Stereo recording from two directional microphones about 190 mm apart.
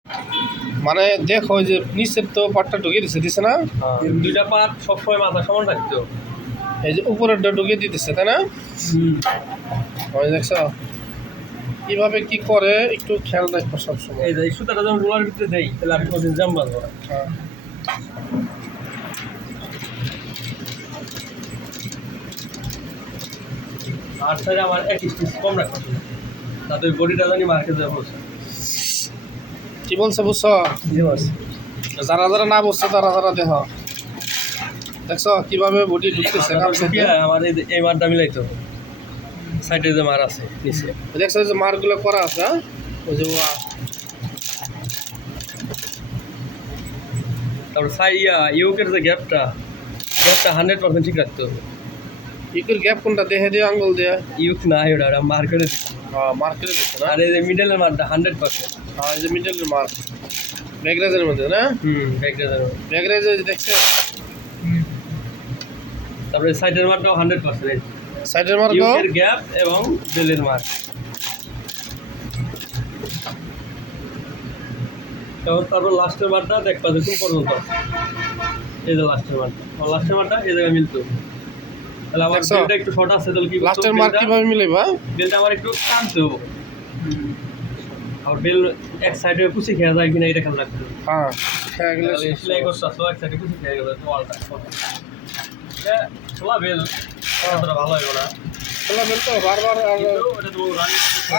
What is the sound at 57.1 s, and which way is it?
A man's voice, 55° left (ahead or behind).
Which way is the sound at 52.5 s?
5° right (ahead or behind).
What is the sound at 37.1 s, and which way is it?
Speech, 50° left (ahead or behind).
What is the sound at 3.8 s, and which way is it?
A man's voice, 45° left (ahead or behind).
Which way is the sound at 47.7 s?
60° left (ahead or behind).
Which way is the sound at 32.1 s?
10° right (ahead or behind).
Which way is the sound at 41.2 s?
10° right (ahead or behind).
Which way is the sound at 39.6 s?
65° left (ahead or behind).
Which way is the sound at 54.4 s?
60° left (ahead or behind).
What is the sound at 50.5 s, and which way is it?
Speech, 55° left (ahead or behind).